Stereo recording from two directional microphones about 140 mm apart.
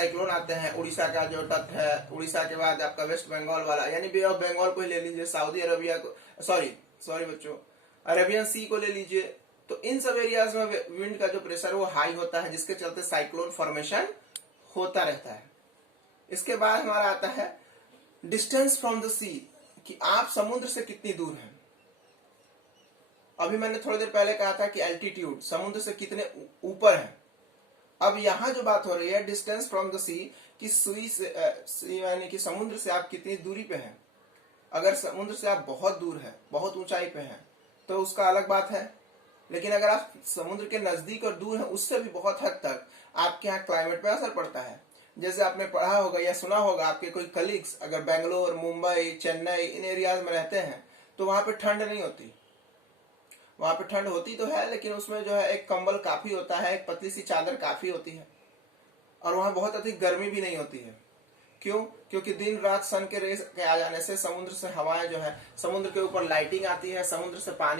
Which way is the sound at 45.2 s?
25° left (ahead or behind).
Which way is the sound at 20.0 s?
25° left (ahead or behind).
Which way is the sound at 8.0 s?
15° left (ahead or behind).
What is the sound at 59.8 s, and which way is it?
A man's voice, 20° left (ahead or behind).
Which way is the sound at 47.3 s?
20° left (ahead or behind).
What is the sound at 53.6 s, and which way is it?
Speech, 20° left (ahead or behind).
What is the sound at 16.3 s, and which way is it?
A man's voice, 20° left (ahead or behind).